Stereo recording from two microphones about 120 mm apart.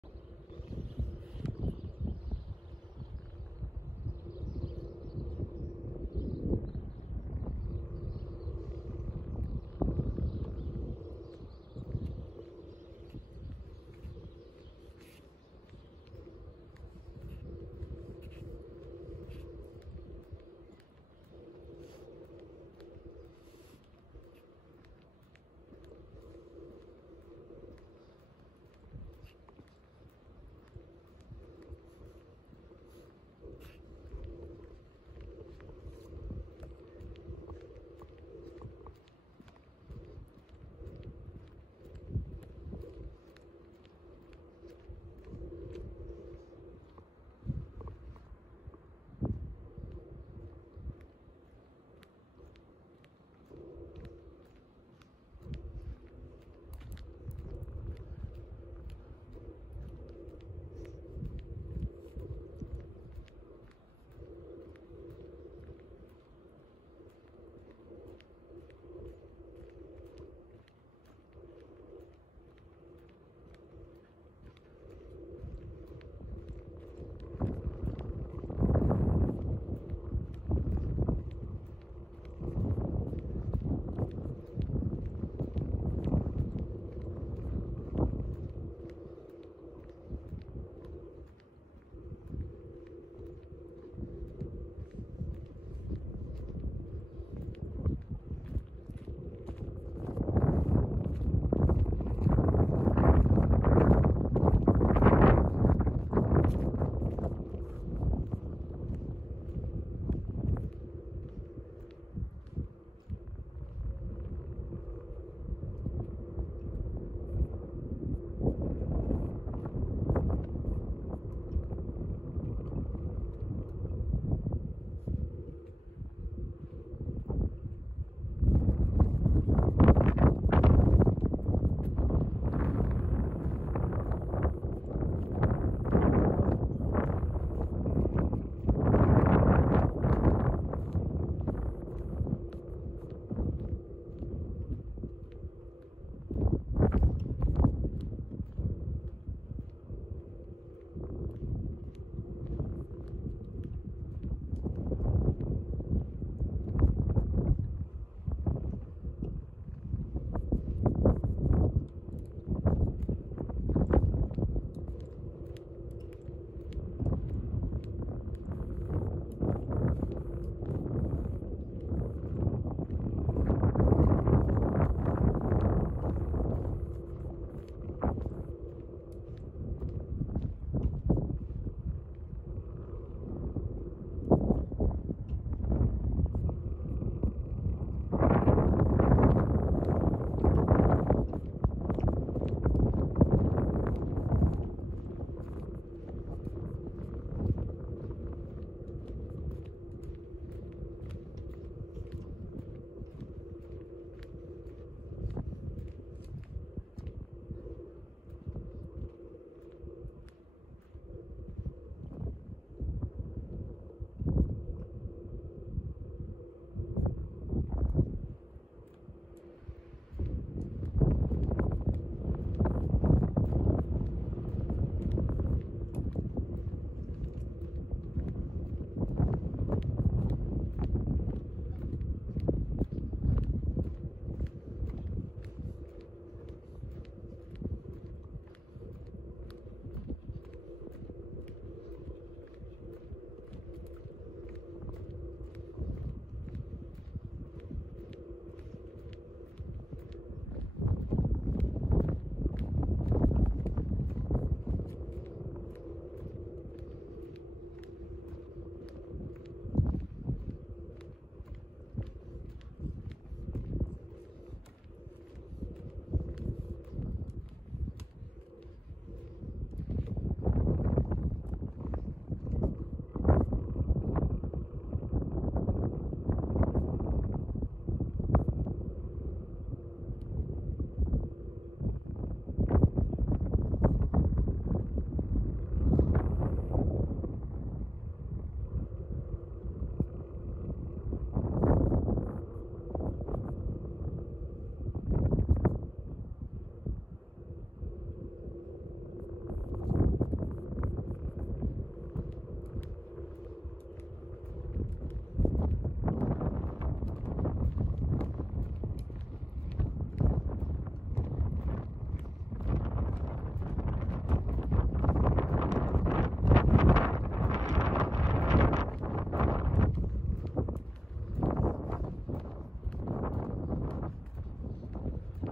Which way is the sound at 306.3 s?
Centre (ahead or behind).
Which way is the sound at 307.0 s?
10° left (ahead or behind).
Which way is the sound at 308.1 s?
5° left (ahead or behind).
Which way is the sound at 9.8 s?
15° left (ahead or behind).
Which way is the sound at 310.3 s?
Centre (ahead or behind).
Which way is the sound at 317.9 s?
Centre (ahead or behind).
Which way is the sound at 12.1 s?
65° right (ahead or behind).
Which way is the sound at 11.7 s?
Centre (ahead or behind).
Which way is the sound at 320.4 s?
Centre (ahead or behind).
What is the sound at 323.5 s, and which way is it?
Wind noise, centre (ahead or behind).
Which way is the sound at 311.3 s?
5° right (ahead or behind).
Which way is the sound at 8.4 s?
5° right (ahead or behind).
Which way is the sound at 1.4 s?
5° right (ahead or behind).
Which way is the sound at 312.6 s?
5° right (ahead or behind).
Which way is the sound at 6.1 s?
35° left (ahead or behind).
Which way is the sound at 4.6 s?
Centre (ahead or behind).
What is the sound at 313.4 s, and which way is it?
Wind noise, 5° left (ahead or behind).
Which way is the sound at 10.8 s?
20° right (ahead or behind).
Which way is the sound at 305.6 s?
Centre (ahead or behind).